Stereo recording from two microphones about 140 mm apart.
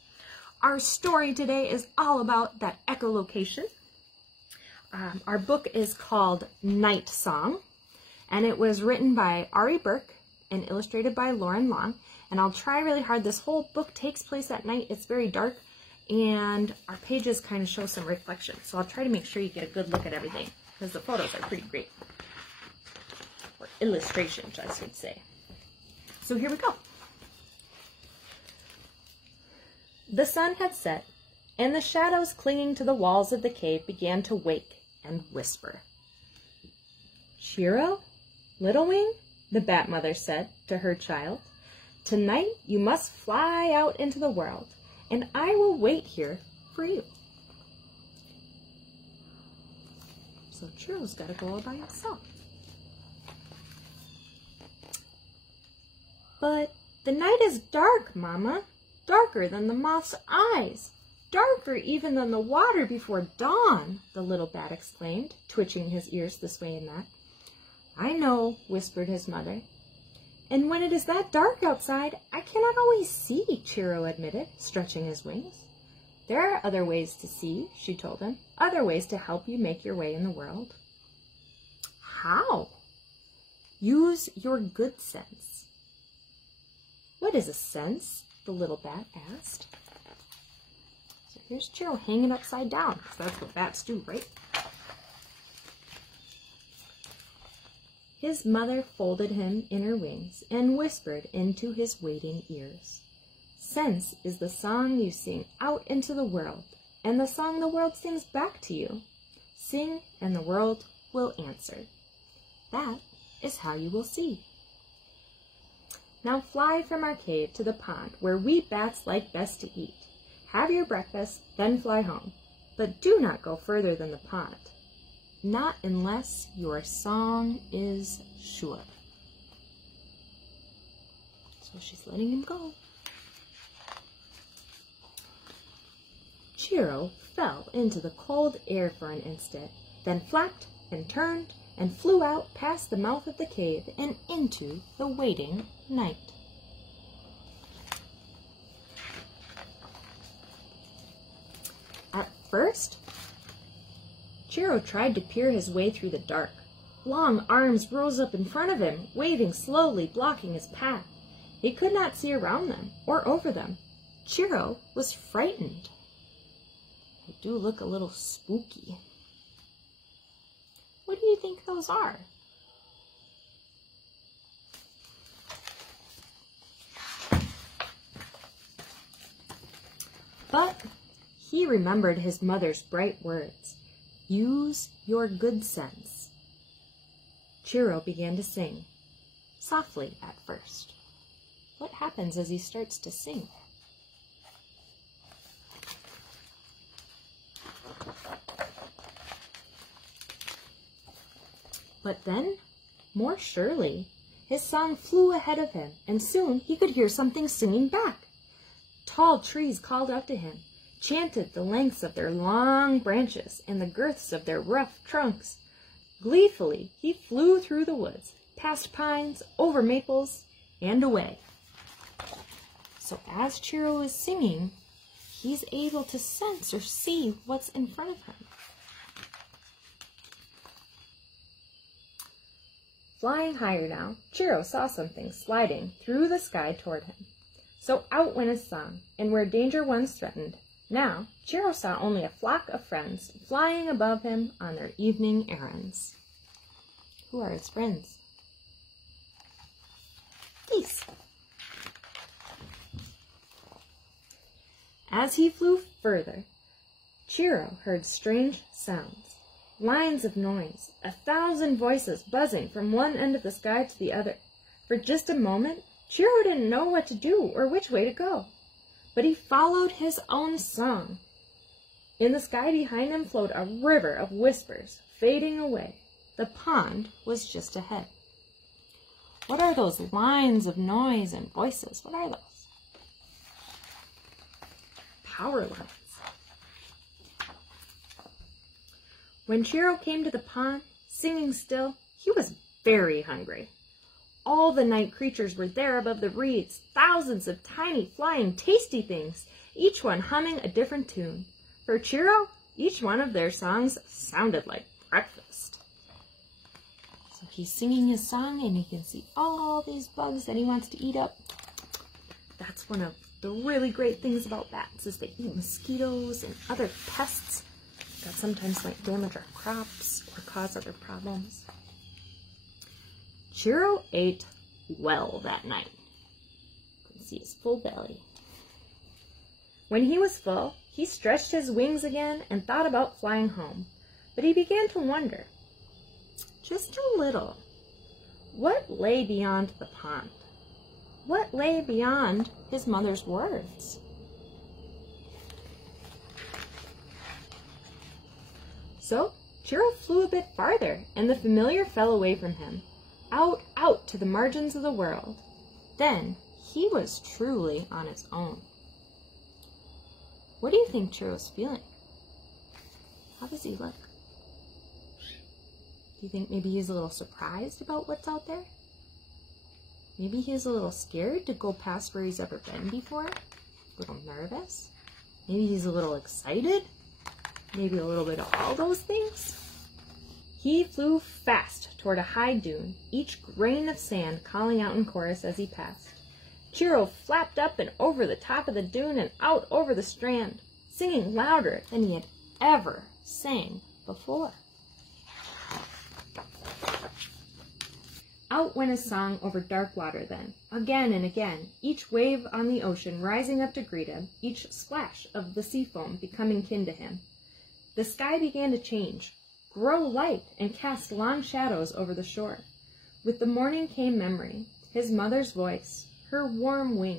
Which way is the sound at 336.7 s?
20° left (ahead or behind).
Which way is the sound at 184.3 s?
30° left (ahead or behind).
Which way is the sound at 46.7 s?
35° left (ahead or behind).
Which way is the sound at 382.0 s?
25° left (ahead or behind).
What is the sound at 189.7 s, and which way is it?
A woman's voice, 25° left (ahead or behind).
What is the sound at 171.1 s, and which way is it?
Speech, 35° left (ahead or behind).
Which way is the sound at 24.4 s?
Centre (ahead or behind).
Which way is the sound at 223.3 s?
45° left (ahead or behind).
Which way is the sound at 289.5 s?
15° left (ahead or behind).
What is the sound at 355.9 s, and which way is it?
A woman's voice, 25° left (ahead or behind).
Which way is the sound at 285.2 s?
20° left (ahead or behind).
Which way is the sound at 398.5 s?
20° left (ahead or behind).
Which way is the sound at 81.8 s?
25° left (ahead or behind).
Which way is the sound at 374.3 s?
30° left (ahead or behind).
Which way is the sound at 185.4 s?
25° left (ahead or behind).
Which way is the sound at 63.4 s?
30° left (ahead or behind).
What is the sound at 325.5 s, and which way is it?
Speech, 30° left (ahead or behind).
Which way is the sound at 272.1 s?
20° left (ahead or behind).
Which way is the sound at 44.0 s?
15° left (ahead or behind).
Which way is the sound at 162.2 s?
20° left (ahead or behind).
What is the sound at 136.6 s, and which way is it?
A woman's voice, 20° left (ahead or behind).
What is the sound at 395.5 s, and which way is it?
Dog, 25° left (ahead or behind).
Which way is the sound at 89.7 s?
5° right (ahead or behind).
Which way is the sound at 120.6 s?
20° left (ahead or behind).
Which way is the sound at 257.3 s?
20° left (ahead or behind).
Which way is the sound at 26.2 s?
15° left (ahead or behind).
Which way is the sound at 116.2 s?
20° left (ahead or behind).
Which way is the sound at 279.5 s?
35° left (ahead or behind).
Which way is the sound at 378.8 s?
15° left (ahead or behind).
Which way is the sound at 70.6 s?
20° left (ahead or behind).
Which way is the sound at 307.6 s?
35° left (ahead or behind).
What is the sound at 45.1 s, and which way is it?
Speech, 25° left (ahead or behind).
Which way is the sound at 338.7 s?
15° left (ahead or behind).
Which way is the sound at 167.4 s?
40° left (ahead or behind).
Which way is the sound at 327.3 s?
50° left (ahead or behind).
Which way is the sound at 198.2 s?
15° right (ahead or behind).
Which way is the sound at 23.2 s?
5° right (ahead or behind).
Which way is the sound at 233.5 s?
30° left (ahead or behind).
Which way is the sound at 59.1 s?
15° left (ahead or behind).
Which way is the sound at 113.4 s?
30° left (ahead or behind).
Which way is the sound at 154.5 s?
20° left (ahead or behind).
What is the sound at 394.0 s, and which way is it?
Speech, 40° left (ahead or behind).